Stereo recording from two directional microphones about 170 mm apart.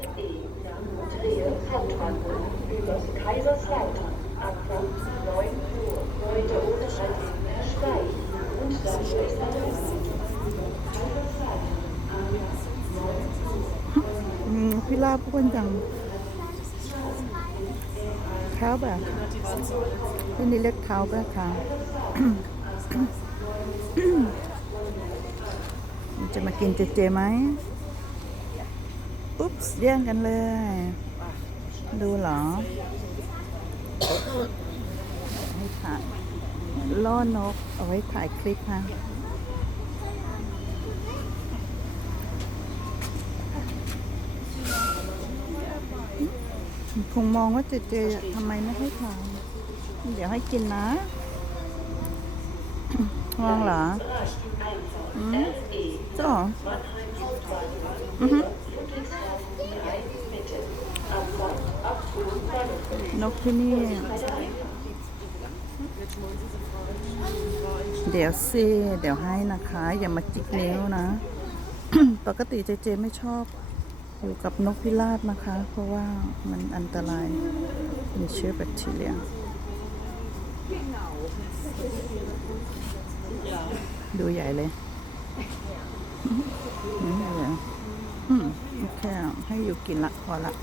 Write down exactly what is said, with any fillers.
Die Trier Hauptbahnhof übers Kaiserslautern, Abfahrt neun Uhr. Heute ohne Halt in Schweich und dann bis Kaiserslautern, Abfahrt neun Uhr. Hmm, pila pupuntang Kaaba. Pinilit Kaaba ka. จะมากินเจเจไหมอุ๊บแย่งกันเลยดูเหรอให้ถ่ายล่อนกเอาไว้ถ่ายคลิปค่ะคงมองว่าเจเจทำไมไม่ให้ถ่ายเดี๋ยวให้กินนะมองเหรออืมจ้ะอือฮึนกที่นี่เดี๋ยวสิเดี๋ยวให้นะคะอย่ามาจิกนิ้วนะ ปกติเจเจไม่ชอบอยู่กับนกพิราบนะคะเพราะว่ามันอันตรายมีเชื้อแบคทีเรียดูใหญ่เลยนี่เลยอืมโอเคให้อยู่กินละพอละ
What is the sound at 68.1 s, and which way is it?
Speech, 10° right (ahead or behind).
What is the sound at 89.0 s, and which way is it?
Speech, 10° right (ahead or behind).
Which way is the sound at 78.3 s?
10° right (ahead or behind).